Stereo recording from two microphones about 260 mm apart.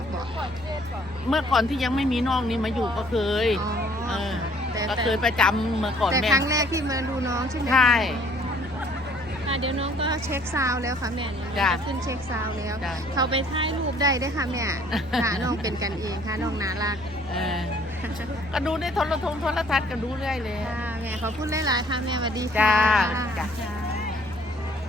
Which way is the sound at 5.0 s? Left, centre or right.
Centre.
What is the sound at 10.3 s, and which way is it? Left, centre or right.
A woman's voice, centre.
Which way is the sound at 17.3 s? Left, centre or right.
Centre.